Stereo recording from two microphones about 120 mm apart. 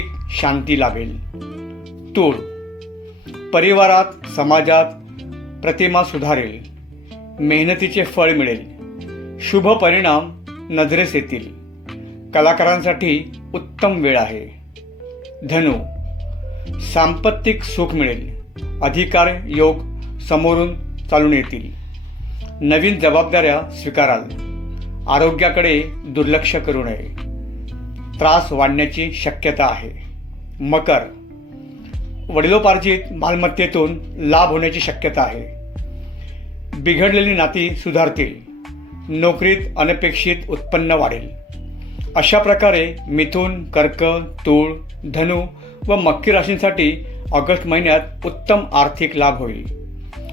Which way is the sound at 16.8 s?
50° left (ahead or behind).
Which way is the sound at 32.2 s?
50° left (ahead or behind).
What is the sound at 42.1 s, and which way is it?
Speech, 50° left (ahead or behind).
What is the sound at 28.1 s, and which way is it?
Speech, 50° left (ahead or behind).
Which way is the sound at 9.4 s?
45° left (ahead or behind).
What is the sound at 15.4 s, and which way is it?
Speech, 45° left (ahead or behind).